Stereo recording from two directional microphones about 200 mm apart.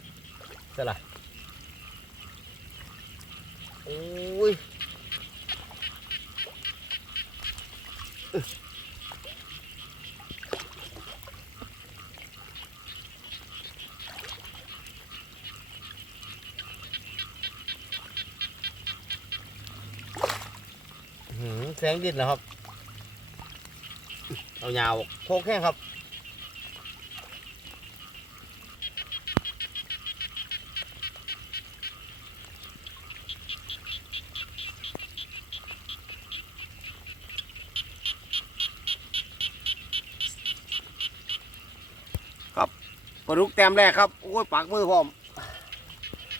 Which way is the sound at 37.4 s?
30° right (ahead or behind).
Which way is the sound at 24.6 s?
Centre (ahead or behind).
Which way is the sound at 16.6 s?
50° right (ahead or behind).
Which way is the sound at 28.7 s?
45° left (ahead or behind).